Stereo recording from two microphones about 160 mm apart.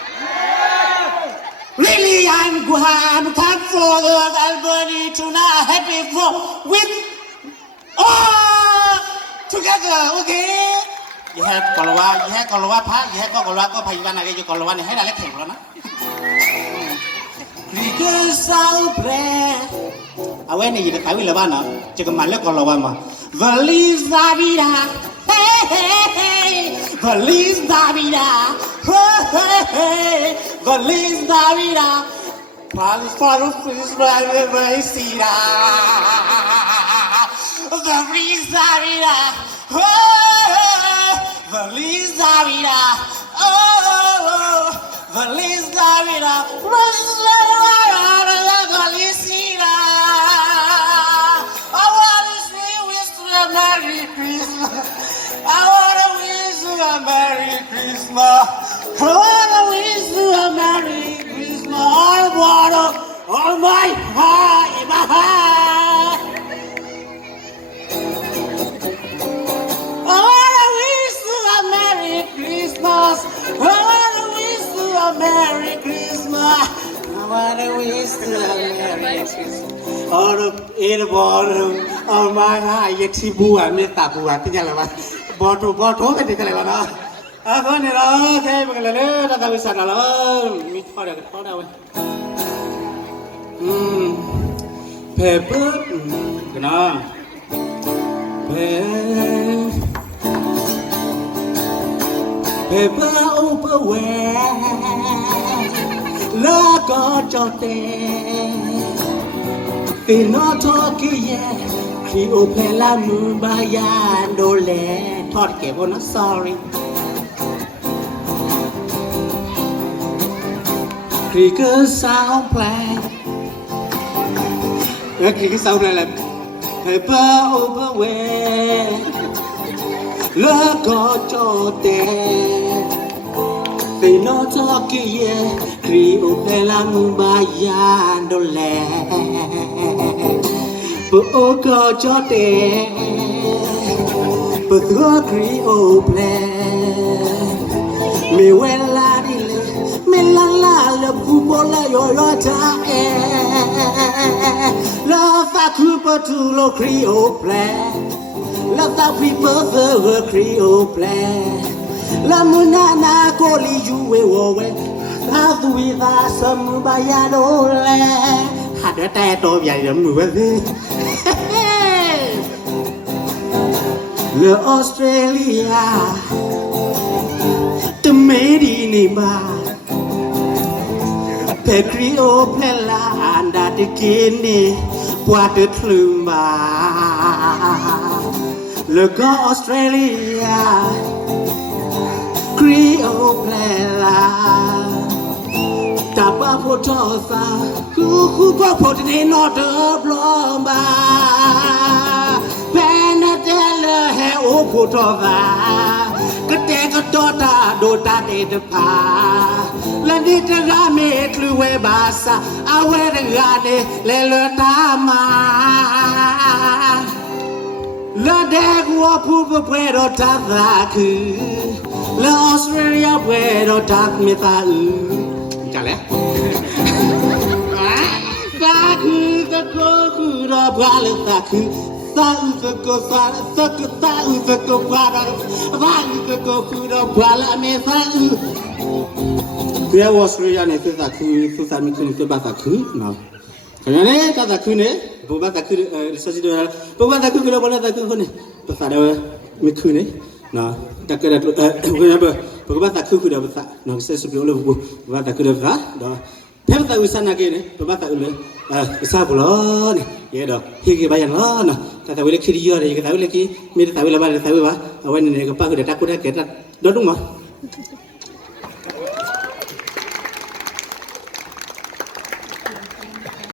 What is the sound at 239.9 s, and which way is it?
A man's voice, 70° right (ahead or behind).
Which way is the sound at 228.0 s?
65° right (ahead or behind).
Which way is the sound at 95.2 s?
70° right (ahead or behind).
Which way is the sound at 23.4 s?
60° right (ahead or behind).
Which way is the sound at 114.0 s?
70° right (ahead or behind).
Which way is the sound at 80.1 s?
70° right (ahead or behind).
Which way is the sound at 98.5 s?
70° right (ahead or behind).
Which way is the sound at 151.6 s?
60° right (ahead or behind).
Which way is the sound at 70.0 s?
70° right (ahead or behind).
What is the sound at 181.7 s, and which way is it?
Speech, 60° right (ahead or behind).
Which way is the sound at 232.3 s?
65° right (ahead or behind).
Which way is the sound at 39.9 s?
55° right (ahead or behind).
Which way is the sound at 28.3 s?
30° right (ahead or behind).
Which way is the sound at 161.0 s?
60° right (ahead or behind).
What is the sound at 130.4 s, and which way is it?
Music, 60° right (ahead or behind).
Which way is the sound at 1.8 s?
55° right (ahead or behind).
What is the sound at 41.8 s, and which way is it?
Music, 60° right (ahead or behind).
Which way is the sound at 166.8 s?
60° right (ahead or behind).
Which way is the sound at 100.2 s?
Centre (ahead or behind).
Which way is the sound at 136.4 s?
60° right (ahead or behind).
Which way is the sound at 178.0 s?
60° right (ahead or behind).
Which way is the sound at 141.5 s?
60° right (ahead or behind).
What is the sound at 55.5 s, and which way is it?
Music, 70° right (ahead or behind).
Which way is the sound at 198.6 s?
60° right (ahead or behind).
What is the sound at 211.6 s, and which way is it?
Music, 65° right (ahead or behind).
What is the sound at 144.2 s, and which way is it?
Music, 60° right (ahead or behind).